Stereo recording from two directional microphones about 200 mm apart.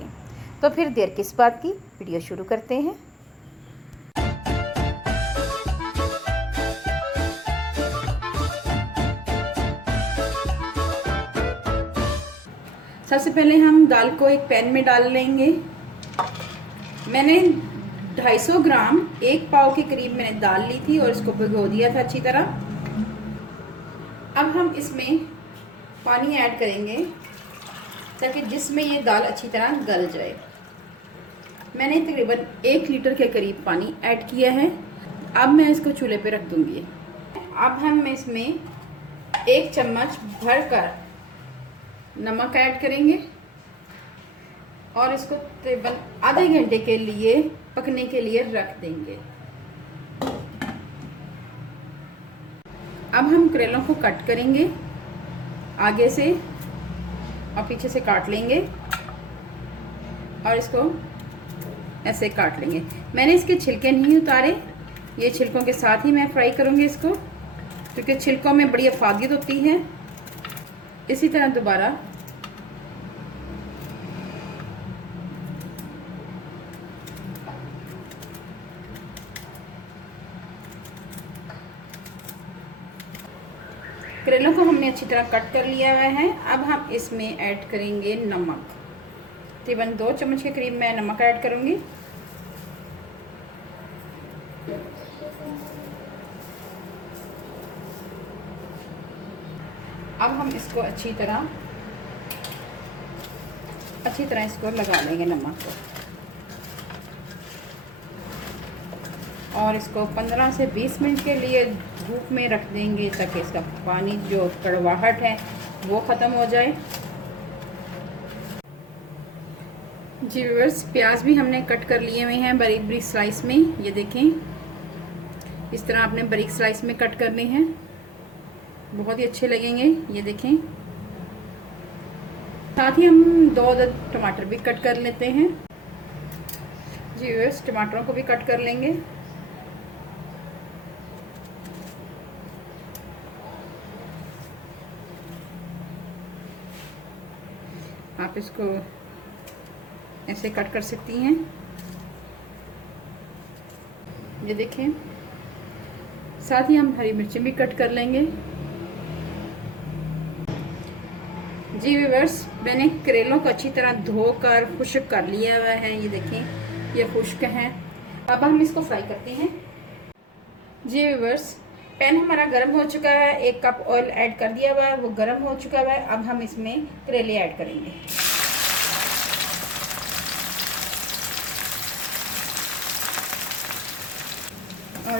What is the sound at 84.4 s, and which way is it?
A woman's voice, 45° right (ahead or behind).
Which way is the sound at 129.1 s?
45° right (ahead or behind).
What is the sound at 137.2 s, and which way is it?
A woman's voice, 45° right (ahead or behind).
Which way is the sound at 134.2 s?
45° right (ahead or behind).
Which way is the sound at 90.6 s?
40° right (ahead or behind).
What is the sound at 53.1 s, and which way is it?
A woman's voice, 45° right (ahead or behind).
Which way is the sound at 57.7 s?
45° right (ahead or behind).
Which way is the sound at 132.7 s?
40° right (ahead or behind).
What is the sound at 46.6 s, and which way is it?
A woman's voice, 40° right (ahead or behind).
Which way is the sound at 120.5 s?
50° right (ahead or behind).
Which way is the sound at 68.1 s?
50° right (ahead or behind).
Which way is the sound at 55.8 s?
45° right (ahead or behind).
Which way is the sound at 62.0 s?
50° right (ahead or behind).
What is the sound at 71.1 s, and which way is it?
A woman's voice, 45° right (ahead or behind).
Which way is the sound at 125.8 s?
50° right (ahead or behind).